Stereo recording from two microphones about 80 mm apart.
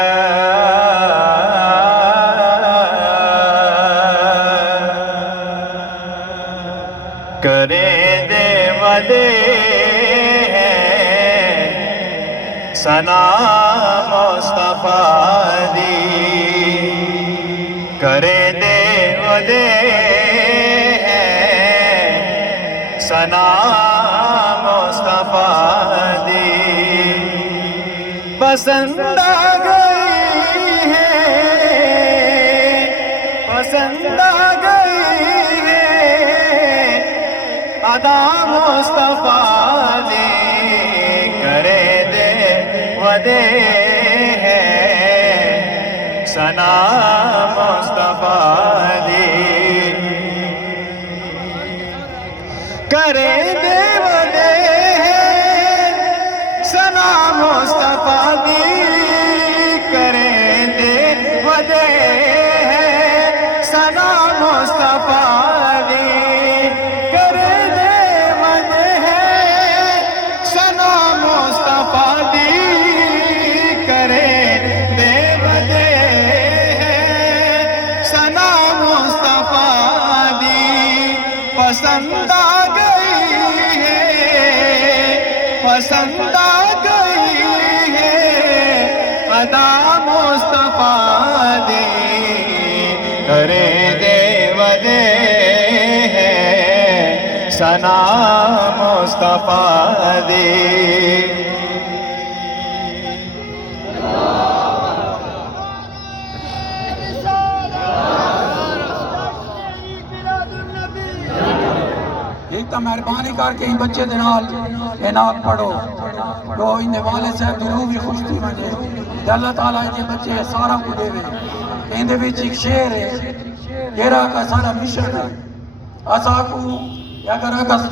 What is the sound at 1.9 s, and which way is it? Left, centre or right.
Chant, right.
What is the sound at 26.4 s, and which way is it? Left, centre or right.
Music, right.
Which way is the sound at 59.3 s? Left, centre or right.
Right.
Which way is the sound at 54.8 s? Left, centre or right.
Left.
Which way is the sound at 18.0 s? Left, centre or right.
Left.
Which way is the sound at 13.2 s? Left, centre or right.
Left.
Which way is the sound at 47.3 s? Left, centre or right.
Left.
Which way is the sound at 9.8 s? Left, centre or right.
Right.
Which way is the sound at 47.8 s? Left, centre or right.
Right.